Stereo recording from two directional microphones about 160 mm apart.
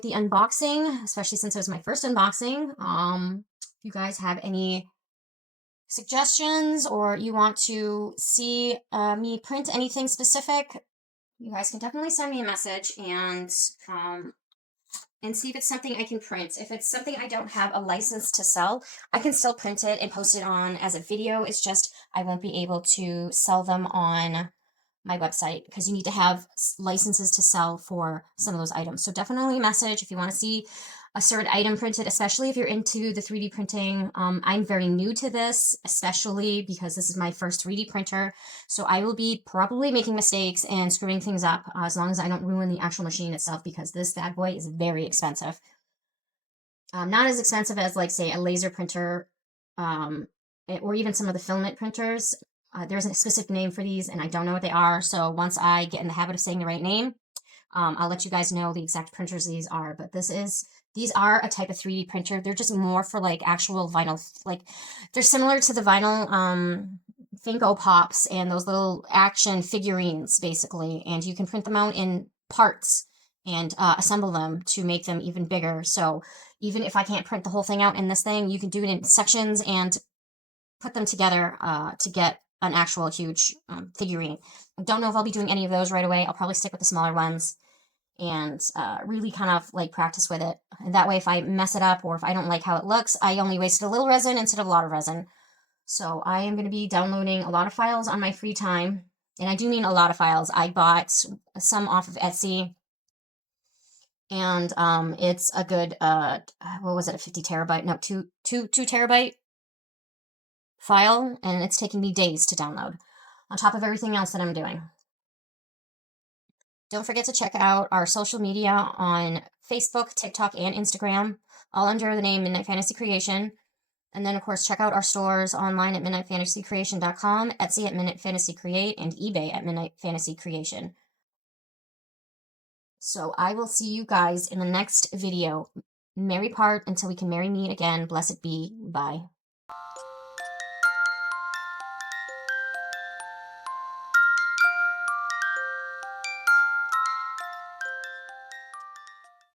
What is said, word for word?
the unboxing, especially since it was my first unboxing. Um, if you guys have any suggestions or you want to see uh, me print anything specific, you guys can definitely send me a message and um, and see if it's something I can print. If it's something I don't have a license to sell, I can still print it and post it on as a video. It's just I won't be able to sell them on my website because you need to have licenses to sell for some of those items. So definitely message if you want to see a certain item printed, especially if you're into the three D printing. Um, I'm very new to this, especially because this is my first three D printer. So I will be probably making mistakes and screwing things up uh, as long as I don't ruin the actual machine itself, because this bad boy is very expensive. Um, not as expensive as, like, say, a laser printer um, or even some of the filament printers. Uh, there's a specific name for these and I don't know what they are. So once I get in the habit of saying the right name, um, I'll let you guys know the exact printers these are. But this is These are a type of three D printer. They're just more for like actual vinyl. Like they're similar to the vinyl um, Funko Pops and those little action figurines, basically. And you can print them out in parts and uh, assemble them to make them even bigger. So even if I can't print the whole thing out in this thing, you can do it in sections and put them together uh, to get an actual huge um, figurine. I don't know if I'll be doing any of those right away. I'll probably stick with the smaller ones and uh, really kind of like practice with it. And that way, if I mess it up or if I don't like how it looks, I only wasted a little resin instead of a lot of resin. So I am going to be downloading a lot of files on my free time. And I do mean a lot of files. I bought some off of Etsy. And um, it's a good, uh, what was it, a fifty terabyte? No, two, two, two terabyte file. And it's taking me days to download on top of everything else that I'm doing. Don't forget to check out our social media on Facebook, TikTok, and Instagram, all under the name Midnight Fantasy Creation. And then, of course, check out our stores online at midnight fantasy creation dot com, Etsy at Midnight Fantasy Create, and eBay at Midnight Fantasy Creation. So I will see you guys in the next video. Merry part until we can merry meet again. Blessed be. Bye.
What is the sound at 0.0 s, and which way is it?
Speech, 25° right (ahead or behind).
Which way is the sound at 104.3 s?
25° right (ahead or behind).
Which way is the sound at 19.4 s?
50° right (ahead or behind).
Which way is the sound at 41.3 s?
20° right (ahead or behind).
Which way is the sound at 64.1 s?
30° right (ahead or behind).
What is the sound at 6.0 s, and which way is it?
Speech, 35° right (ahead or behind).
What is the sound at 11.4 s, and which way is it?
Speech, 45° left (ahead or behind).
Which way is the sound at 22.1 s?
30° right (ahead or behind).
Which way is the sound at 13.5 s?
60° left (ahead or behind).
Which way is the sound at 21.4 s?
45° right (ahead or behind).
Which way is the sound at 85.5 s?
25° right (ahead or behind).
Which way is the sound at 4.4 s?
30° right (ahead or behind).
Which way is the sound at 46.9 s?
25° right (ahead or behind).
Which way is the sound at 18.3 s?
20° left (ahead or behind).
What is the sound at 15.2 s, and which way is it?
Speech, 65° left (ahead or behind).